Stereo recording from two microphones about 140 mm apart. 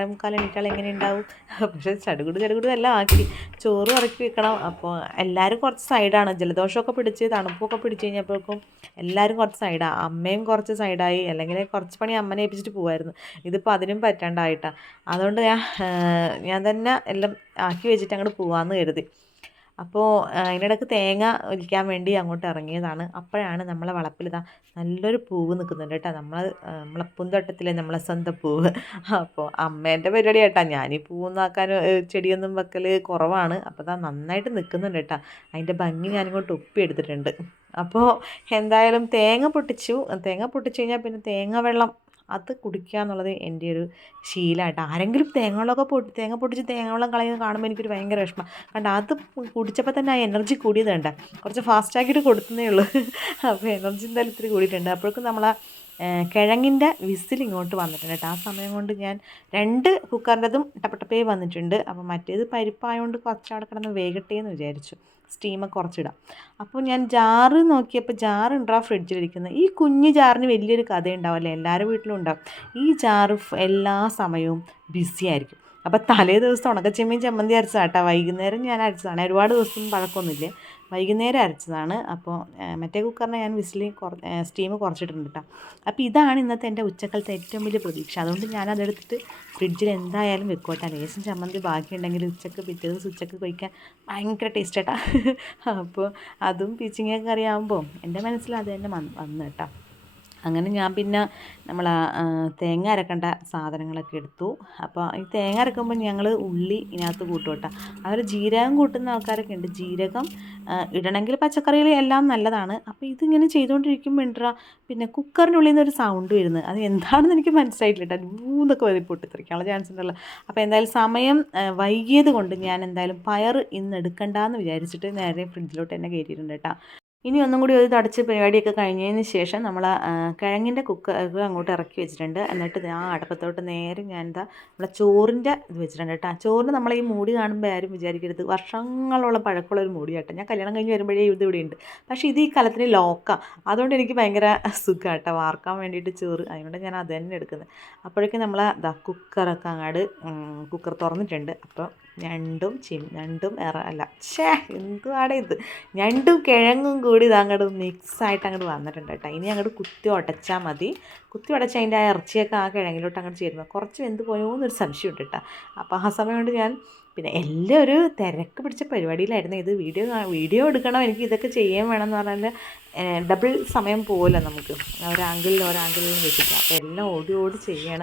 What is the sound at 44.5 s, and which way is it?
Speech, 5° right (ahead or behind).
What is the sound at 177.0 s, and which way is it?
Speech, 5° left (ahead or behind).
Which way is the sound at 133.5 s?
Centre (ahead or behind).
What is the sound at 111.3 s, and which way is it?
A woman's voice, centre (ahead or behind).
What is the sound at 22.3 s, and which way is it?
Speech, 5° left (ahead or behind).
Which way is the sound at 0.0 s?
Centre (ahead or behind).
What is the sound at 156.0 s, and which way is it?
A woman's voice, 10° right (ahead or behind).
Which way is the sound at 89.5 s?
5° right (ahead or behind).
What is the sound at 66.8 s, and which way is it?
A woman's voice, 5° right (ahead or behind).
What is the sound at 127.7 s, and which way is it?
A woman's voice, 15° right (ahead or behind).